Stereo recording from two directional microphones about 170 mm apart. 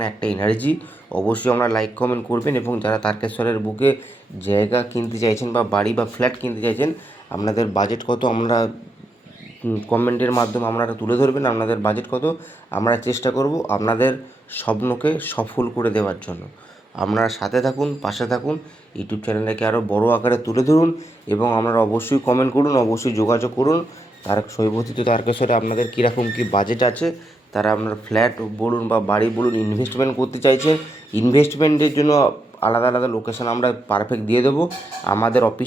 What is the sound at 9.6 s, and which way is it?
Speech, 10° left (ahead or behind).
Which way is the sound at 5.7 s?
5° left (ahead or behind).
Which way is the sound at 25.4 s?
55° left (ahead or behind).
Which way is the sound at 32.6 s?
35° left (ahead or behind).